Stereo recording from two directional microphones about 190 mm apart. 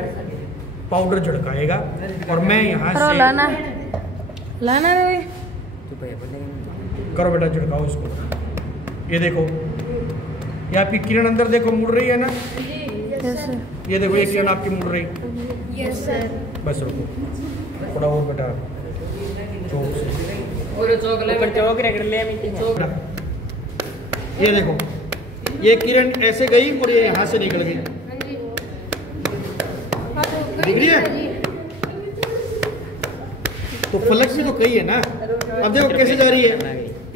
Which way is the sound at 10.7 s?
40° left (ahead or behind).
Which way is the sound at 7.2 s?
35° left (ahead or behind).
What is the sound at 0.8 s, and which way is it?
A man's voice, 35° left (ahead or behind).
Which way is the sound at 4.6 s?
35° right (ahead or behind).